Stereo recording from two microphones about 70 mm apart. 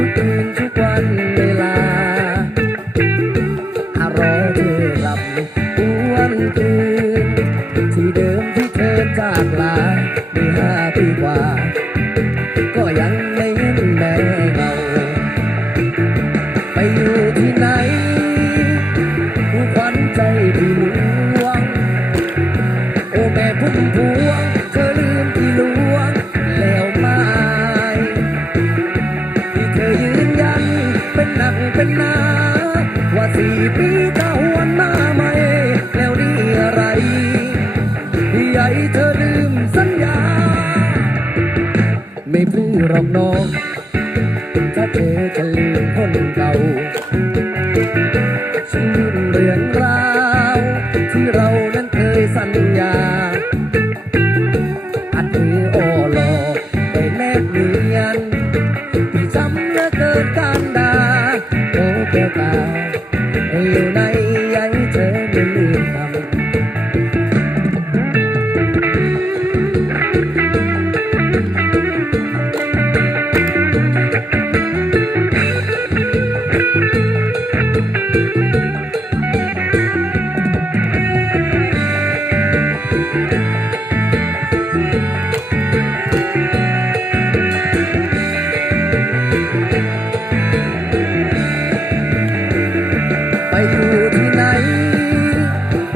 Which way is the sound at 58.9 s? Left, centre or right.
Centre.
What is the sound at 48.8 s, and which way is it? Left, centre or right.
Music, right.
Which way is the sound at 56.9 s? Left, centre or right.
Centre.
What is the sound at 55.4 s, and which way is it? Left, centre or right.
Music, right.